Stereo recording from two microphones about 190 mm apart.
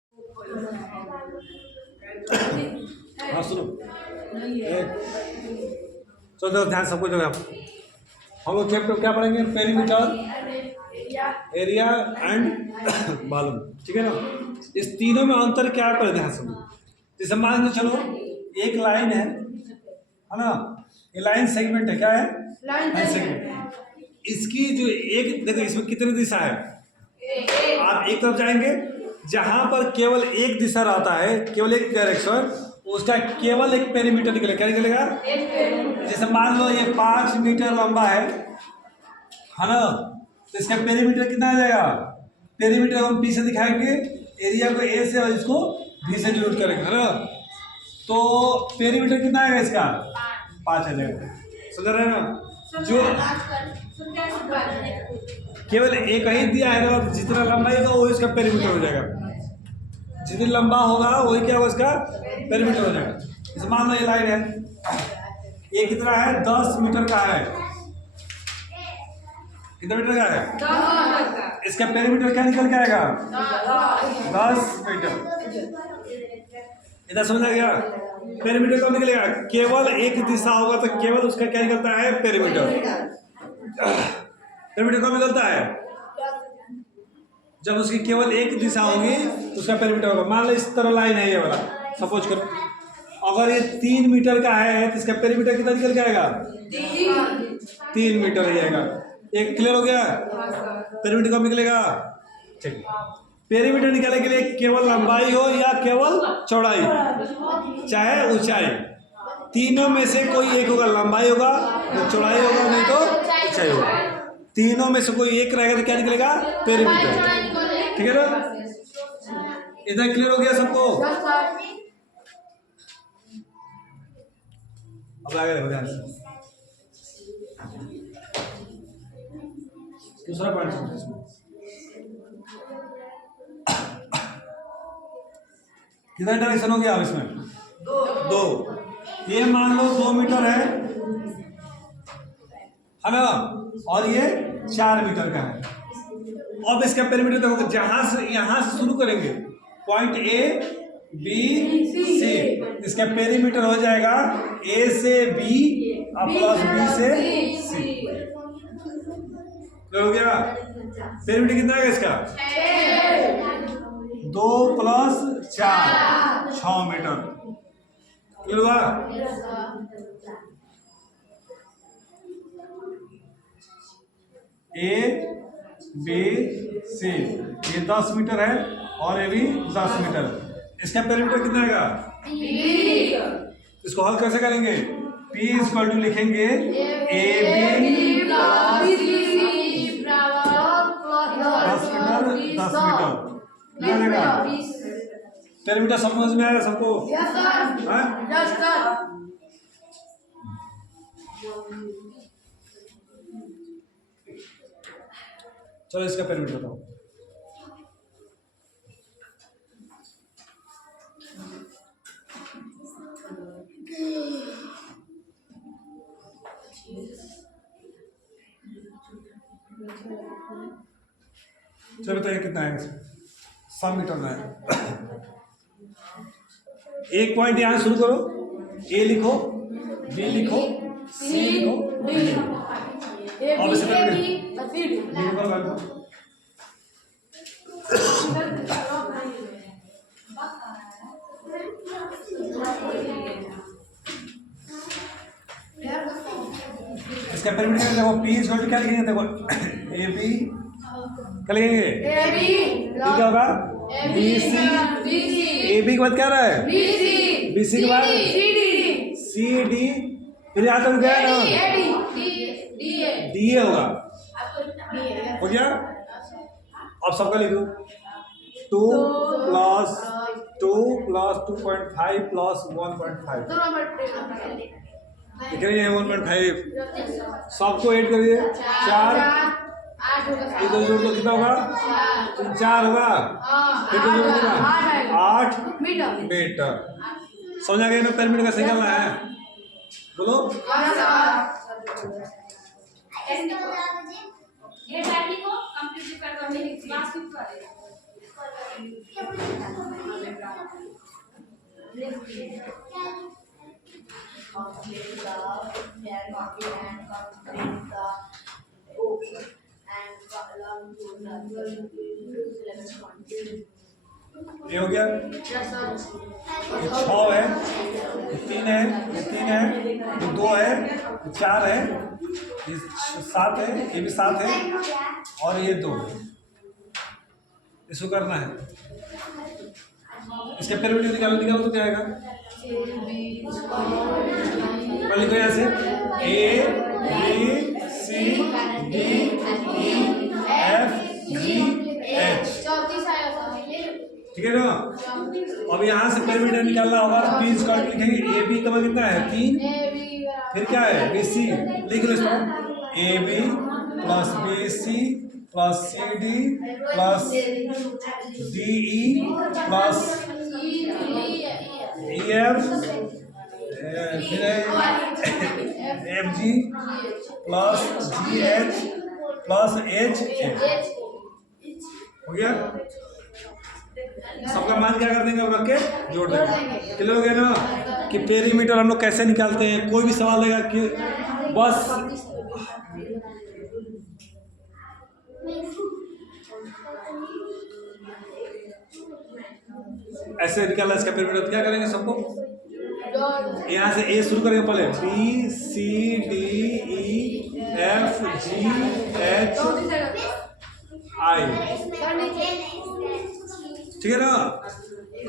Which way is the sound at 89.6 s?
25° right (ahead or behind).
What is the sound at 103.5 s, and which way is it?
A man's voice, 55° left (ahead or behind).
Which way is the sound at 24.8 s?
40° left (ahead or behind).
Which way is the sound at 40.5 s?
25° left (ahead or behind).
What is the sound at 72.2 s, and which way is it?
A man's voice, 15° left (ahead or behind).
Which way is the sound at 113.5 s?
15° left (ahead or behind).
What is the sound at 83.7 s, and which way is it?
Gasp, 30° right (ahead or behind).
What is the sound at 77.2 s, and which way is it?
A man's voice, 30° left (ahead or behind).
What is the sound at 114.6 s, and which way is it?
A man's voice, 20° left (ahead or behind).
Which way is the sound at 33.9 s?
35° left (ahead or behind).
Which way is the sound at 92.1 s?
35° right (ahead or behind).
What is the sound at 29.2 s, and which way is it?
A man's voice, 45° left (ahead or behind).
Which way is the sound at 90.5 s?
10° right (ahead or behind).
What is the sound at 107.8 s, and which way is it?
A man's voice, 40° left (ahead or behind).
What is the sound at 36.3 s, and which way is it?
A man's voice, 25° left (ahead or behind).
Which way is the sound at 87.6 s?
55° right (ahead or behind).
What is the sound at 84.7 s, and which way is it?
A man's voice, 55° right (ahead or behind).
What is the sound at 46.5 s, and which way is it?
A man's voice, 35° left (ahead or behind).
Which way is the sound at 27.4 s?
45° left (ahead or behind).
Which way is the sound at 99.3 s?
40° right (ahead or behind).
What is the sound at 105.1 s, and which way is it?
A man's voice, 35° left (ahead or behind).